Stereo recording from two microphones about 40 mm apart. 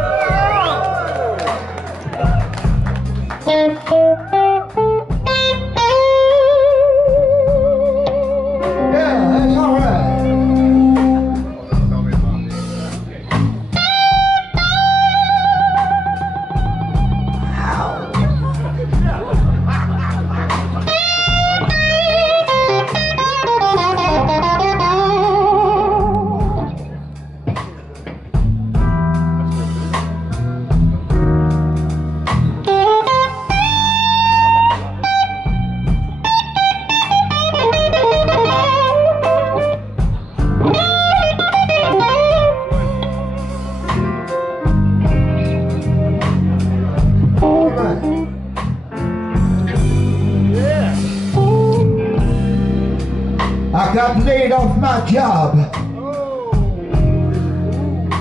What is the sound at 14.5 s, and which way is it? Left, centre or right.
Music, right.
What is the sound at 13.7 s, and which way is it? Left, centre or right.
Music, right.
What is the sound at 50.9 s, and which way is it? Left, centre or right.
Music, centre.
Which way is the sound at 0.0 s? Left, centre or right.
Right.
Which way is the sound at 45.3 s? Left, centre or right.
Centre.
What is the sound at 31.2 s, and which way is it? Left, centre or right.
Music, centre.